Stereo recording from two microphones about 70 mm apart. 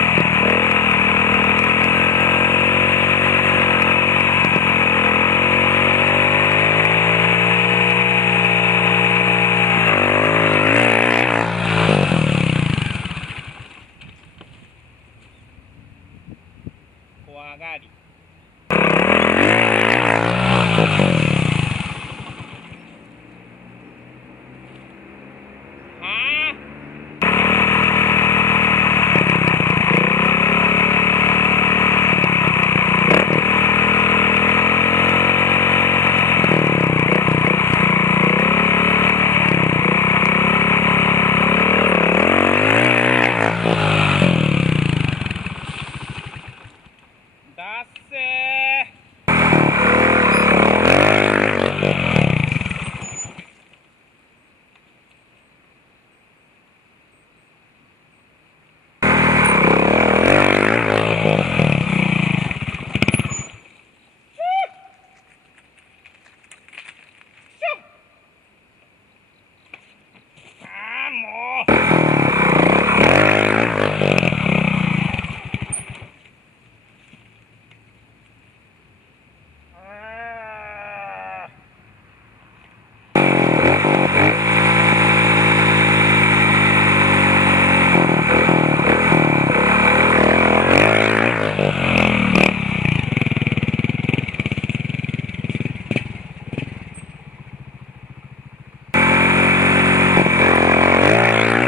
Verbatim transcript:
怖がり。だっせ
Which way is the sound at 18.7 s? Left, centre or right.
Left.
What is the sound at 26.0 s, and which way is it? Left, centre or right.
Vehicle, centre.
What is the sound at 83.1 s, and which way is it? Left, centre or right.
Vehicle, right.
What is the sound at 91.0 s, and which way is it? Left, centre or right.
Vehicle, centre.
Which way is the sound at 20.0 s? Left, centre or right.
Centre.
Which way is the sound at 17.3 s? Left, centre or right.
Centre.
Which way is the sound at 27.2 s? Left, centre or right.
Left.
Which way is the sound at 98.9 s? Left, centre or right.
Right.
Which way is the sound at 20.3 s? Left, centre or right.
Centre.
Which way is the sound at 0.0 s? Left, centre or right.
Left.